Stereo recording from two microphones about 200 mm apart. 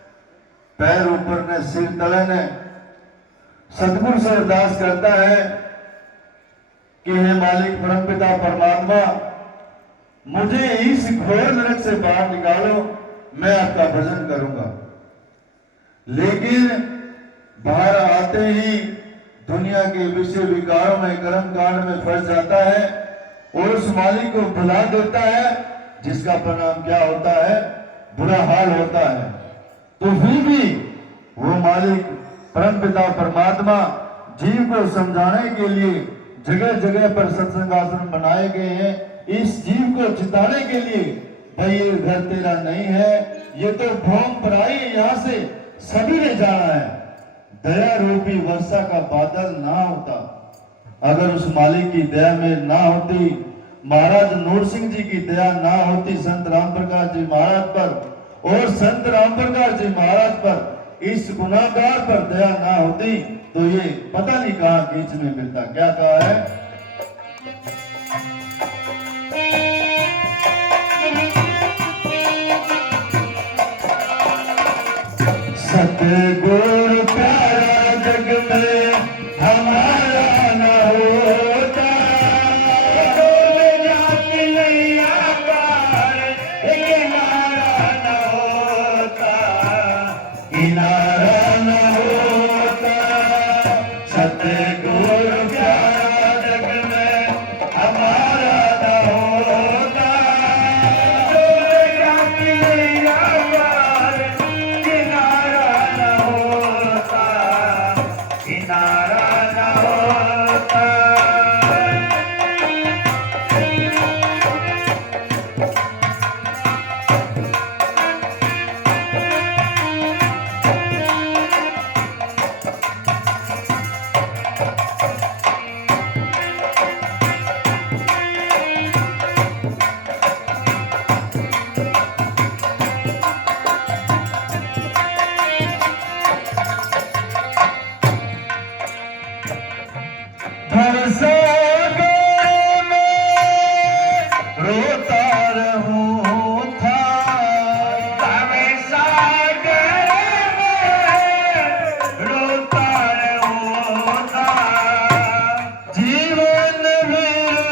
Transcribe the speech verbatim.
पैर ऊपर ने सिर तले ने सतगुरु से अरदास करता है कि हे मालिक परमपिता परमात्मा, मुझे इस घोर नरक से बाहर निकालो, मैं आपका भजन करूंगा। लेकिन बाहर आते ही दुनिया के विषय विकारों में कर्म कांड में फंस जाता है और उस मालिक को भुला देता है, जिसका परिणाम क्या होता है? बुरा हाल होता है। तो फिर भी वो मालिक परमपिता परमात्मा जीव को समझाने के लिए जगह जगह पर सत्संग आश्रम बनाए गए हैं, इस जीव को चिताने के लिए, भाई ये घर तेरा नहीं है, ये तो भोम पराई, यहाँ से सभी ने जाना है। दया रूपी वर्षा का बादल ना होता, अगर उस मालिक की दया में ना होती, महाराज नूर सिंह जी की दया ना होती संत राम प्रकाश जी महाराज पर और संत राम प्रकाश जी महाराज पर, इस गुनाहगार पर दया ना होती तो ये पता नहीं कहां बीच में मिलता। क्या कहा है? सतगुरु प्यारा जग में हमारा न होता, जाति नहीं आकार किनारा न होता, किनारा न होता। सतगुरु प्यारा जग में हमारा न होता, जाति नहीं आकार किनारा न होता, किनारा न होता। रोता रहूं था, सागर में रोता रहूं था, जीवन में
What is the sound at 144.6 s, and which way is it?
Music, centre (ahead or behind).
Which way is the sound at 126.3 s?
35° right (ahead or behind).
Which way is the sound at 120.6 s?
35° right (ahead or behind).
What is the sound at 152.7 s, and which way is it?
Music, 15° left (ahead or behind).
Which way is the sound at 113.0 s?
40° right (ahead or behind).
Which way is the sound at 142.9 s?
Centre (ahead or behind).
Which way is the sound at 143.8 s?
Centre (ahead or behind).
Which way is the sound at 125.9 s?
35° right (ahead or behind).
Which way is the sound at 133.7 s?
25° right (ahead or behind).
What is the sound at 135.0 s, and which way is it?
Tabla, 20° right (ahead or behind).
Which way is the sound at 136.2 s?
15° right (ahead or behind).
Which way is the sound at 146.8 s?
Centre (ahead or behind).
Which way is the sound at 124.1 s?
35° right (ahead or behind).